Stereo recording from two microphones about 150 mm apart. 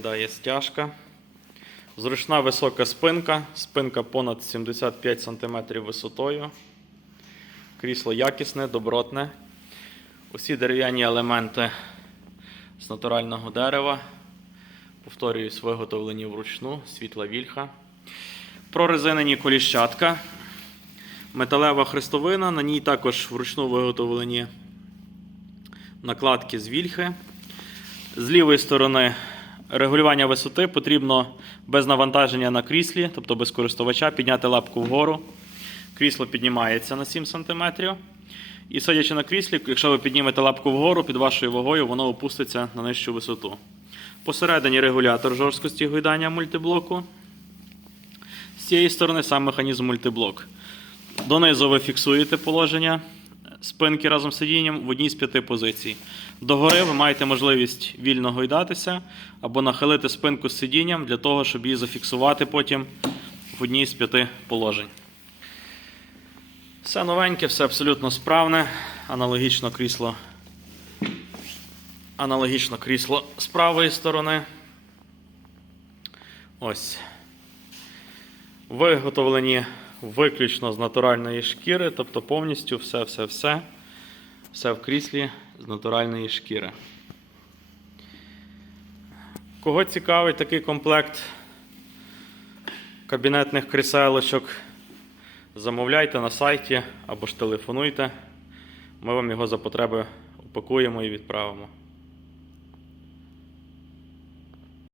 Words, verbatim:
Є стяжка, зручна висока спинка, спинка понад сімдесят п'ять сантиметрів висотою, крісло якісне, добротне, усі дерев'яні елементи з натурального дерева, повторююсь, виготовлені вручну, світла вільха, прорезинені коліщатка, металева хрестовина, на ній також вручну виготовлені накладки з вільхи, з лівої сторони регулювання висоти потрібно без навантаження на кріслі, тобто без користувача, підняти лапку вгору. Крісло піднімається на сім сантиметрів. І сидячи на кріслі, якщо ви піднімете лапку вгору, під вашою вагою воно опуститься на нижчу висоту. Посередині регулятор жорсткості гойдання мультиблоку. З цієї сторони сам механізм мультиблок. Донизу ви фіксуєте положення спинки разом з сидінням в одній з п'яти позицій. Догори ви маєте можливість вільно гойдатися або нахилити спинку з сидінням для того, щоб її зафіксувати потім в одній з п'яти положень. Все новеньке, все абсолютно справне. Аналогічно крісло, аналогічно крісло з правої сторони. Ось. Виготовлені виключно з натуральної шкіри, тобто повністю все-все-все, все в кріслі з натуральної шкіри. Кого цікавить такий комплект кабінетних кріселочок, замовляйте на сайті або ж телефонуйте, ми вам його за потреби упакуємо і відправимо.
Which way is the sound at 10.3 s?
10° left (ahead or behind).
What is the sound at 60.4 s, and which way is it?
A man's voice, 5° left (ahead or behind).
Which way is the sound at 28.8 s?
Centre (ahead or behind).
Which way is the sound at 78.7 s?
10° left (ahead or behind).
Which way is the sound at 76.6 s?
15° left (ahead or behind).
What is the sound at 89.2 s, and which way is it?
A man's voice, 10° left (ahead or behind).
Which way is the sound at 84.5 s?
5° left (ahead or behind).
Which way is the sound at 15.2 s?
5° right (ahead or behind).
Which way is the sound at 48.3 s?
Centre (ahead or behind).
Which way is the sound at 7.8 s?
Centre (ahead or behind).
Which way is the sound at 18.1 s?
Centre (ahead or behind).